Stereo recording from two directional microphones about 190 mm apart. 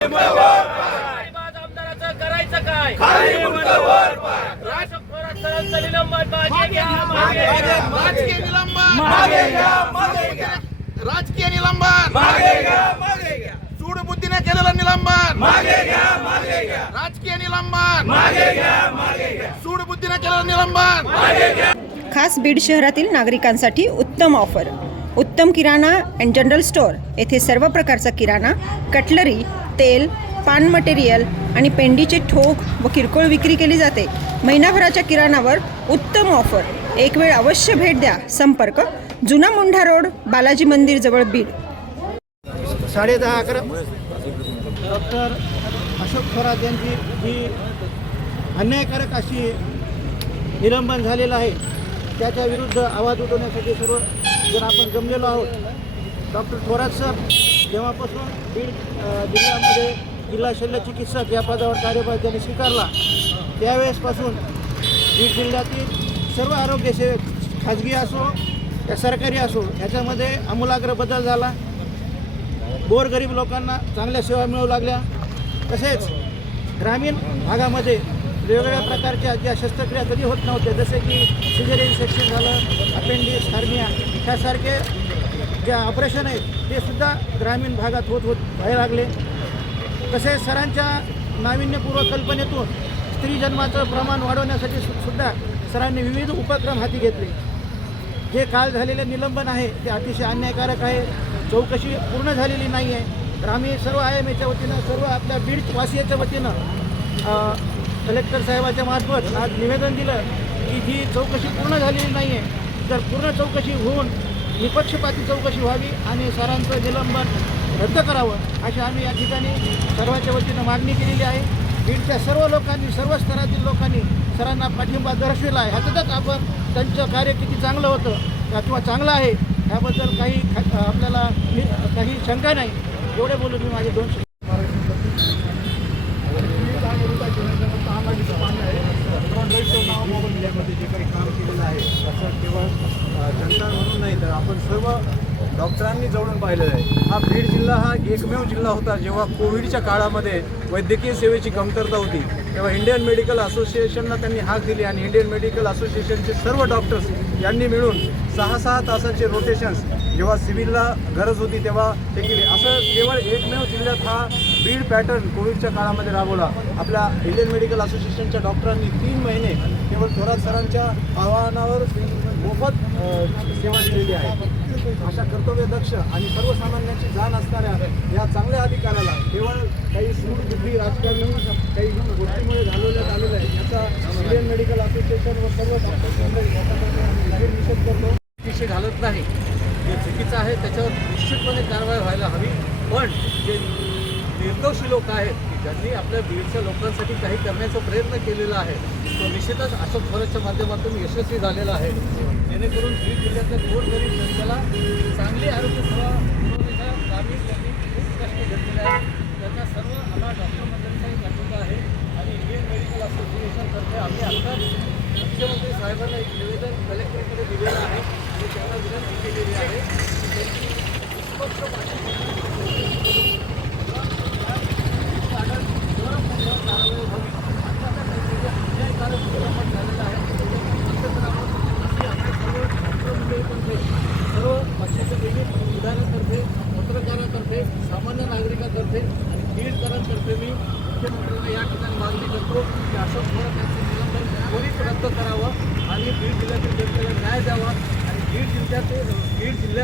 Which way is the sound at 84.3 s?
10° left (ahead or behind).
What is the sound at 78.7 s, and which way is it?
Speech, 15° left (ahead or behind).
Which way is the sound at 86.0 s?
35° left (ahead or behind).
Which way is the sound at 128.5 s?
30° left (ahead or behind).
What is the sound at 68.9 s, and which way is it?
Speech, 35° left (ahead or behind).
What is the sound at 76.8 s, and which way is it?
Speech, 35° left (ahead or behind).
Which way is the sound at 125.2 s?
30° left (ahead or behind).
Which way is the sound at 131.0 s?
30° left (ahead or behind).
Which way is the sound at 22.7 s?
45° right (ahead or behind).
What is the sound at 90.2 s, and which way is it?
Speech, 10° left (ahead or behind).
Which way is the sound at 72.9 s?
35° left (ahead or behind).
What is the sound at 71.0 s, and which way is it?
Speech, 10° left (ahead or behind).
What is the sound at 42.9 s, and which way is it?
Speech, centre (ahead or behind).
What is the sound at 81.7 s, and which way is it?
Speech, 10° left (ahead or behind).